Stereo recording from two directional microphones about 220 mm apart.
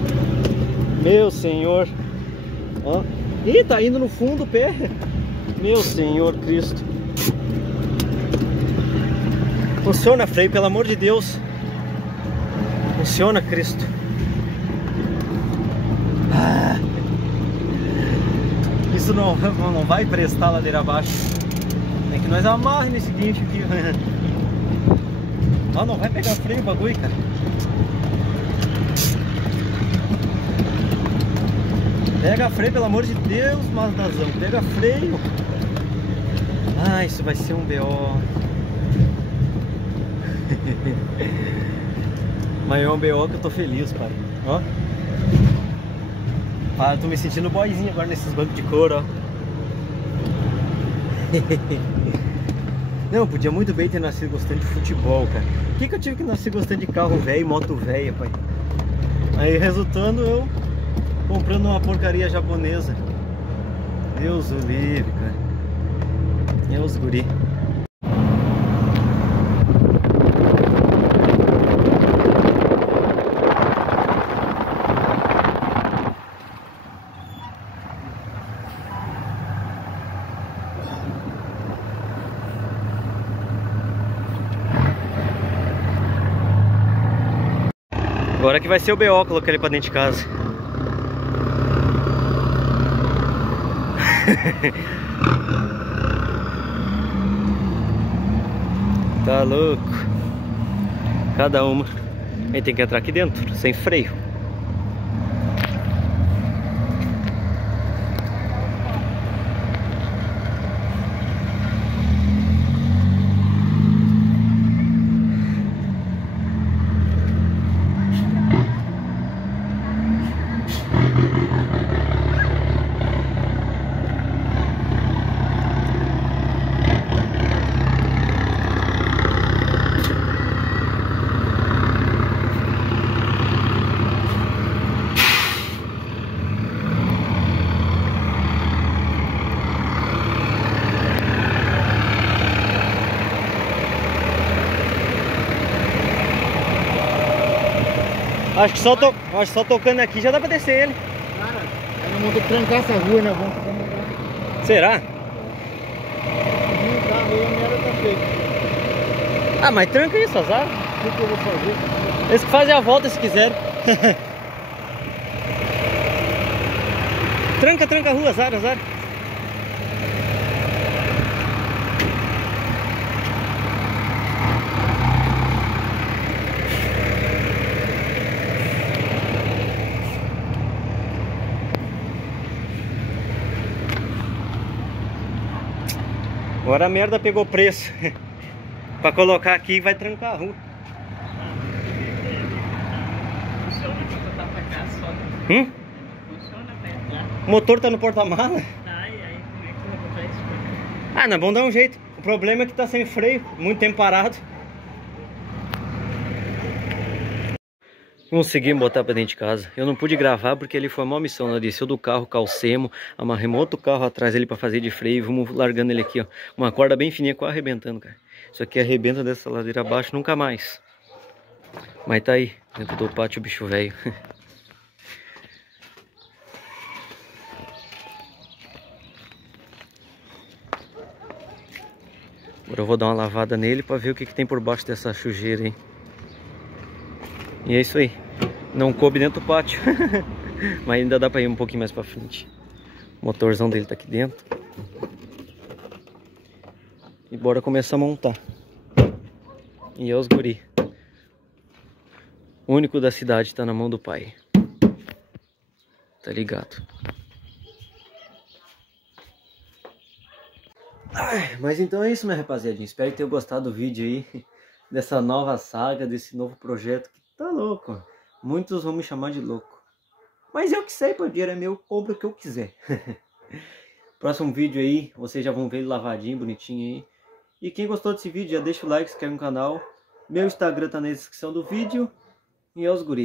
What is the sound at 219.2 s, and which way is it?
Speech, 10° right (ahead or behind).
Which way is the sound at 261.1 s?
10° right (ahead or behind).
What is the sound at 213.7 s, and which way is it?
Speech, 20° right (ahead or behind).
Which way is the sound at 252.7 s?
5° right (ahead or behind).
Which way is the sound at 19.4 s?
20° right (ahead or behind).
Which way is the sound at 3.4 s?
25° left (ahead or behind).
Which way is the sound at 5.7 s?
20° left (ahead or behind).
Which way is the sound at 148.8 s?
30° right (ahead or behind).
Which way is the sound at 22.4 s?
20° right (ahead or behind).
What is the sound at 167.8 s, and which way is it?
Speech, 10° right (ahead or behind).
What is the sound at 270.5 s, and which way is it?
Speech, 10° right (ahead or behind).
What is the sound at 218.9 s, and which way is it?
Speech, 30° right (ahead or behind).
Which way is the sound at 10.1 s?
20° right (ahead or behind).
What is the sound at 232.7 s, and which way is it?
Speech, 10° right (ahead or behind).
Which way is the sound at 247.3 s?
10° right (ahead or behind).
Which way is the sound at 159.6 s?
15° right (ahead or behind).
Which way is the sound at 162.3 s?
5° right (ahead or behind).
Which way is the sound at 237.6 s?
10° right (ahead or behind).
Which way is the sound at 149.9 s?
20° right (ahead or behind).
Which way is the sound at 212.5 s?
Centre (ahead or behind).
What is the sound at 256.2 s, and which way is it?
Speech, 15° right (ahead or behind).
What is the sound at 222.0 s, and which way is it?
Speech, 5° right (ahead or behind).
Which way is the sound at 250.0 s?
10° right (ahead or behind).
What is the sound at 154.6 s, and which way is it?
Speech, 30° right (ahead or behind).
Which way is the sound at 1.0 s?
25° left (ahead or behind).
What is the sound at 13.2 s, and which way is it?
Speech, 20° right (ahead or behind).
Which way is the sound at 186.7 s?
30° right (ahead or behind).